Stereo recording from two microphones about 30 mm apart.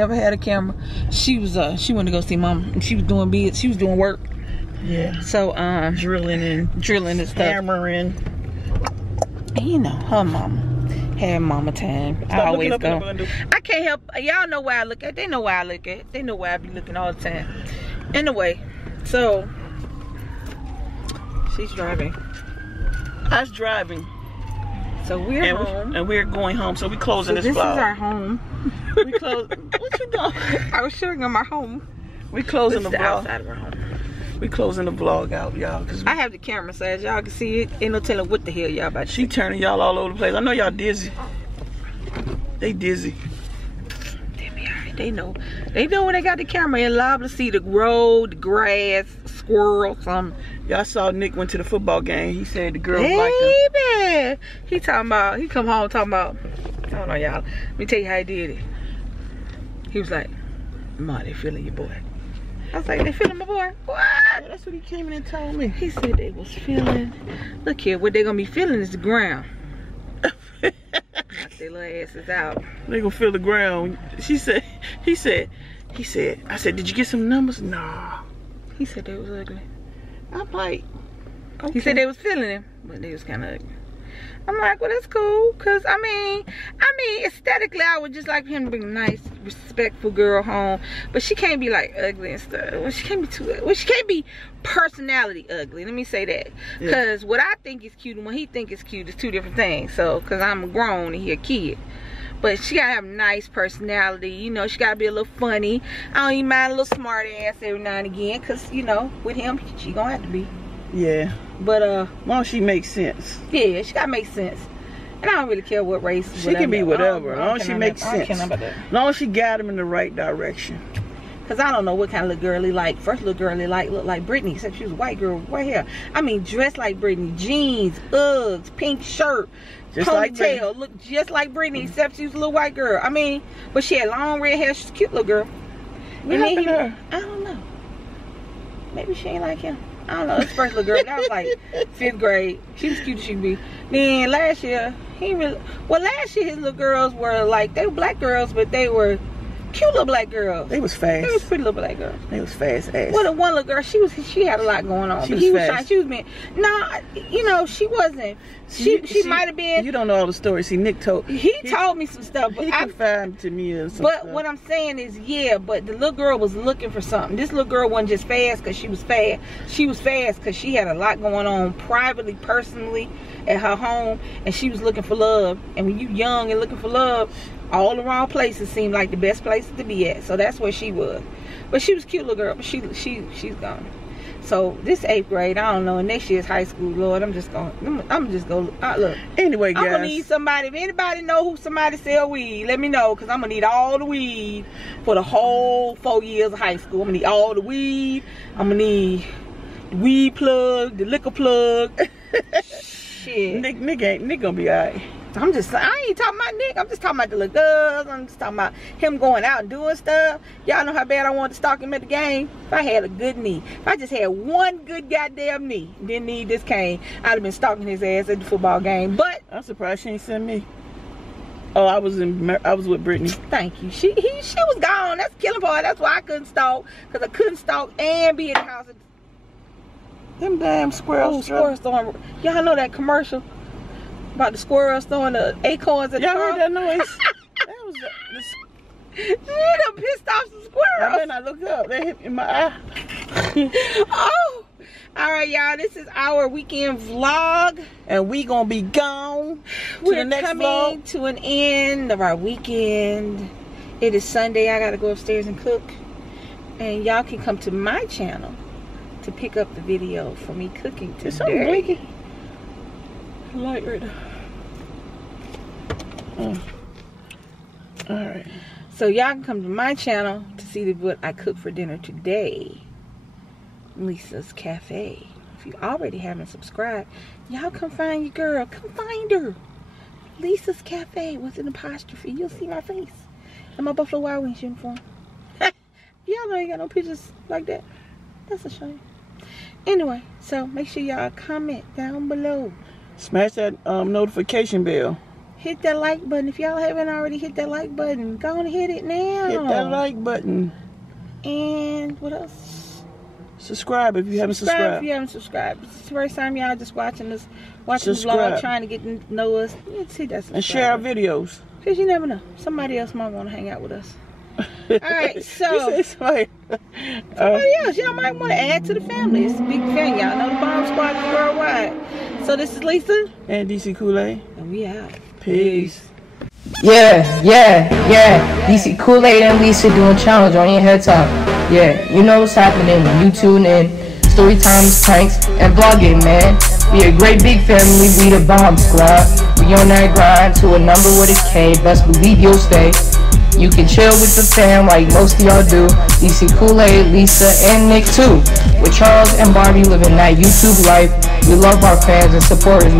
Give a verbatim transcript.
Never had a camera. She was uh she went to go see mom and she was doing bids. She was doing work. Yeah. So um drilling and drilling and stuff. Hammering. And you know, her mama had mama time. Stop I always go. I can't help. Y'all know why I look at. They know why I look at. They know why I be looking all the time. Anyway, so she's driving. I was driving. So we're and home. We, and we're going home. So we closing so this, this vlog. This is our home. We close. What you doing? I was showing them our home. We closing this the vlog. Outside of our home. We closing the vlog out, y'all. Cause I have the camera so as y'all can see it. Ain't no telling what the hell y'all about to She see. Turning y'all all over the place. I know y'all dizzy. They dizzy. They be alright. They know. They know when they got the camera and liable to see the road, the grass, squirrel, something. Y'all saw Nick went to the football game. He said the girls hey, liked him. Man. He talking about, he come home talking about, I don't know y'all. Let me tell you how he did it. He was like, Ma, they feeling your boy. I was like, they feeling my boy? What? Yeah, that's what he came in and told me. He said they was feeling. Look here, what they gonna be feeling is the ground. Knock their little asses out. They gonna feel the ground. She said, he said, he said, I said, did you get some numbers? Nah. He said they was ugly. I'm like, okay. He said they was feeling him, but they was kind of ugly. I'm like, well, that's cool, cause I mean, I mean, aesthetically, I would just like him to bring a nice, respectful girl home, but she can't be like ugly and stuff. Well, she can't be too, well, she can't be personality ugly. Let me say that, yeah. Cause what I think is cute and what he think is cute is two different things. So, cause I'm grown and he a kid. But she gotta have a nice personality, you know, she gotta be a little funny. I don't even mind a little smart ass every now and again, cause you know, with him, she gonna have to be. Yeah. But uh well, she makes sense. Yeah, she gotta make sense. And I don't really care what race. She whatever. Can be whatever. As long as she makes sense. As long as she got him in the right direction. Cause I don't know what kind of little girl he like. First little girl he like looked like Britney, except she was a white girl with white hair. I mean, dressed like Britney, jeans, Uggs, pink shirt, just ponytail, like looked just like Britney, except she was a little white girl. I mean, but she had long red hair. She's a cute little girl. What and happened to her? I don't know. Maybe she ain't like him. I don't know. This first little girl, that was like fifth grade. She was cute as she could be. Then last year, he really, well, last year his little girls were like, they were black girls, but they were cute little black girls. They was fast. They was pretty little black girls. They was fast ass. Well, the one little girl, she was, she had a lot going on. She but was he was fast. She was being, nah, you know, she wasn't. She, she, she might have been. You don't know all the stories. See, Nick told. He, he told me some stuff. But he confided to me or something. But stuff. What I'm saying is, yeah, but the little girl was looking for something. This little girl wasn't just fast because she was fast. She was fast because she had a lot going on privately, personally, at her home, and she was looking for love. And when you young and looking for love, all the wrong places seem like the best places to be at. So that's where she was. But she was a cute little girl. But she, she, she's gone. So this eighth grade, I don't know. Next year's high school, Lord. I'm just gonna, I'm, I'm just gonna uh, look. Anyway, guys, I'm gonna need somebody. If anybody know who somebody sell weed, let me know, cause I'm gonna need all the weed for the whole four years of high school. I'm gonna need all the weed. I'm gonna need the weed plug, the liquor plug. Shit, Nick, Nick ain't Nick gonna be alright. I'm just, I ain't talking about Nick. I'm just talking about the little girls. I'm just talking about him going out and doing stuff. Y'all know how bad I wanted to stalk him at the game. If I had a good knee, if I just had one good goddamn knee, didn't need this cane, I'd have been stalking his ass at the football game. But I'm surprised she ain't sent me. Oh, I was in, I was with Brittany. Thank you. She, he, she was gone. That's the killing part. That's why I couldn't stalk, cause I couldn't stalk and be at the house. Them damn squirrels. Squirrels throwing. Y'all know that commercial about the squirrels throwing the acorns at the car? Y'all heard that noise? That was the, the, you done pissed off some squirrels. I better not look up. They hit in my eye. Oh. Alright, y'all. This is our weekend vlog. And we gonna be gone to We're the next coming vlog. to an end of our weekend. It is Sunday. I gotta go upstairs and cook. And y'all can come to my channel to pick up the video for me cooking today. Is something blinking? Light right now. Mm. All right. So y'all can come to my channel to see what I cook for dinner today. Lisa's Cafe. If you already haven't subscribed, y'all come find your girl. Come find her. Lisa's Cafe with an apostrophe. You'll see my face and my Buffalo Wild Wings uniform. Y'all ain't got no pictures like that. That's a shame. Anyway, so make sure y'all comment down below. Smash that um, notification bell. Hit that like button. If y'all haven't already hit that like button, go on and hit it now. Hit that like button. And what else? Subscribe if you haven't subscribed. Subscribe if you haven't subscribed. It's the first time y'all just watching this, watching the vlog, trying to get to know us. Let's hit that subscribe. And share our videos. Because you never know. Somebody else might want to hang out with us. Alright, so somebody, somebody uh, else y'all might want to add to the family. It's a big thing, y'all know the Bomb Squad is worldwide. So this is Lisa and D C Kool-Aid, and we out. Peace. Yeah, yeah, yeah. D C Kool-Aid and Lisa doing challenge on your head top. Yeah, you know what's happening when you tune in. Story times, pranks, and vlogging, man. We a great big family. We the Bomb Squad. We on that grind to a number with a K. Best believe you'll stay. You can chill with the fam like most of y'all do. D C Kool-Aid, Lisa, and Nick too. With Charles and Barbie living that YouTube life. We love our fans and supporters.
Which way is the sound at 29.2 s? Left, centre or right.
Left.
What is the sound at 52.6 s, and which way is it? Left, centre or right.
Speech, centre.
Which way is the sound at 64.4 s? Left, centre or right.
Centre.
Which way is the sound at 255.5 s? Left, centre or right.
Centre.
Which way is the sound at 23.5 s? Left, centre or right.
Centre.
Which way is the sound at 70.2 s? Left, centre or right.
Right.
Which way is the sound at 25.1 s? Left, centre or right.
Left.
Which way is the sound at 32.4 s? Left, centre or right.
Centre.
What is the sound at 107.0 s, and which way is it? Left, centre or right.
Speech, centre.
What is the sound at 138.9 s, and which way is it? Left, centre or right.
Speech, centre.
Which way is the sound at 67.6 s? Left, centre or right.
Centre.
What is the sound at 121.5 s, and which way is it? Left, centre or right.
Speech, centre.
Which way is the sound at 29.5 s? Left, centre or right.
Centre.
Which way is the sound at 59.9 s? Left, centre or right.
Centre.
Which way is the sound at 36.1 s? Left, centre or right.
Left.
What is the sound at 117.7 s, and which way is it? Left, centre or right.
A man's voice, centre.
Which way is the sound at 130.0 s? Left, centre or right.
Centre.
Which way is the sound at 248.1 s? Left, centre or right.
Centre.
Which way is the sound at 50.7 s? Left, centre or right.
Right.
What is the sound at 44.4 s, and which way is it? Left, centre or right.
A woman's voice, centre.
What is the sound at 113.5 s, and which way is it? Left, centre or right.
Speech, centre.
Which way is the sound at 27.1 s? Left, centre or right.
Centre.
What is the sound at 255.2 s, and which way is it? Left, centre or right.
Speech, centre.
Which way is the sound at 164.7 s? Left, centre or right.
Centre.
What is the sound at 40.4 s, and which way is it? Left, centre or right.
A man's voice, centre.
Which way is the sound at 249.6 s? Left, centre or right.
Centre.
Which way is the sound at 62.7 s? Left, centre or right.
Left.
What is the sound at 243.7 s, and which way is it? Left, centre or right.
Speech, centre.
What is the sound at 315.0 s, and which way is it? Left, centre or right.
Speech, centre.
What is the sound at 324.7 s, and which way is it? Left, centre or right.
Speech, centre.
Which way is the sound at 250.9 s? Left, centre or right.
Centre.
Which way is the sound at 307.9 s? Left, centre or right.
Centre.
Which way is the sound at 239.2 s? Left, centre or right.
Centre.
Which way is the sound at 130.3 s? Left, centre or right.
Centre.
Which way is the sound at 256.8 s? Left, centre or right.
Centre.